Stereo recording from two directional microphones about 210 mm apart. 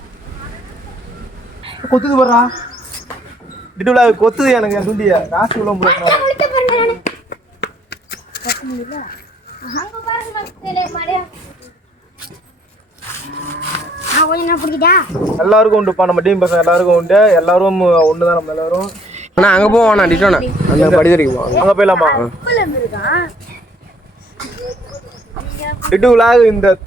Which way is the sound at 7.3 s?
50° left (ahead or behind).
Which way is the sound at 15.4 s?
Centre (ahead or behind).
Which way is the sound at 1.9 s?
5° left (ahead or behind).